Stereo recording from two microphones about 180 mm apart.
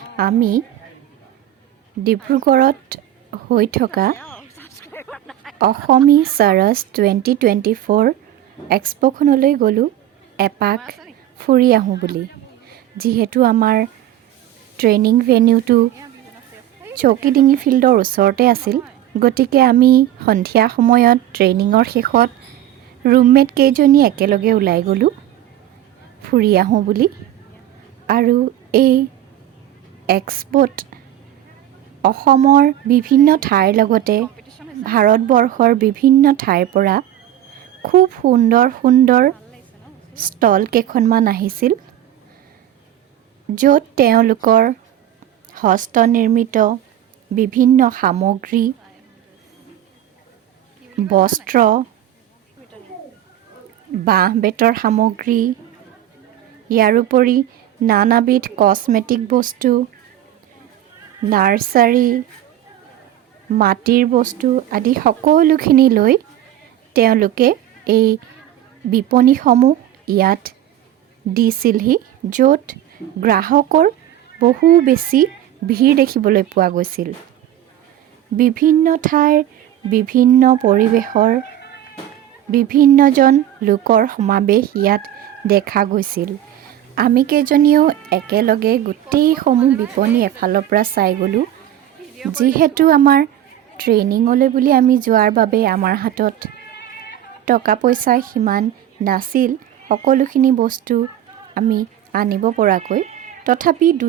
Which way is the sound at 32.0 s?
50° right (ahead or behind).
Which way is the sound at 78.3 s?
50° right (ahead or behind).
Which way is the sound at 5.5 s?
55° right (ahead or behind).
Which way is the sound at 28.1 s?
55° right (ahead or behind).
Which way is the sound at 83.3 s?
45° right (ahead or behind).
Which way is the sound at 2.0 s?
55° right (ahead or behind).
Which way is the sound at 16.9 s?
50° right (ahead or behind).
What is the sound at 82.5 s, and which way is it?
Speech, 50° right (ahead or behind).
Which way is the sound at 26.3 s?
60° right (ahead or behind).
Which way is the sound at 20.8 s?
50° right (ahead or behind).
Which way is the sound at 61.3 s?
55° right (ahead or behind).